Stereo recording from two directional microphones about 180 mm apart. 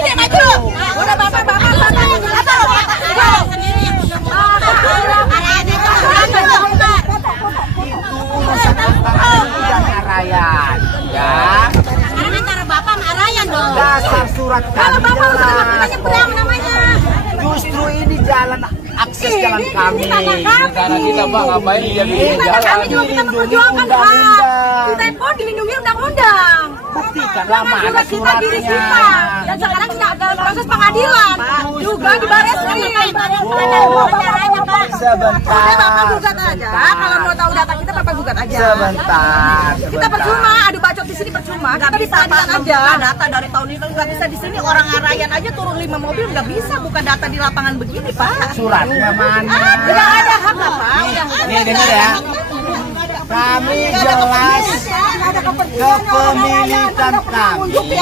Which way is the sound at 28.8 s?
5° left (ahead or behind).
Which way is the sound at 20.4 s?
10° left (ahead or behind).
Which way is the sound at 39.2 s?
20° right (ahead or behind).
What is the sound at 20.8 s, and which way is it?
A man's voice, 25° left (ahead or behind).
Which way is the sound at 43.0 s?
10° right (ahead or behind).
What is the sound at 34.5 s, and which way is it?
Speech, 10° right (ahead or behind).